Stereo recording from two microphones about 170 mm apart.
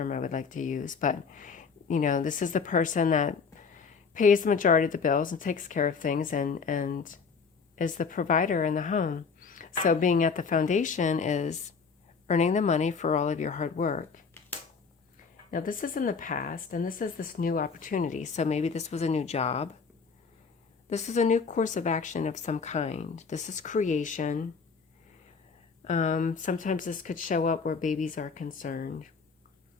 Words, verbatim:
I would like to use, but you know, this is the person that pays the majority of the bills and takes care of things and and is the provider in the home. So being at the foundation is earning the money for all of your hard work. Now this is in the past, and this is this new opportunity. So maybe this was a new job. This is a new course of action of some kind. This is creation. Um, sometimes this could show up where babies are concerned.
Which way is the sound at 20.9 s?
40° left (ahead or behind).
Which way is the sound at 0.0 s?
50° left (ahead or behind).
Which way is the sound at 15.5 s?
55° left (ahead or behind).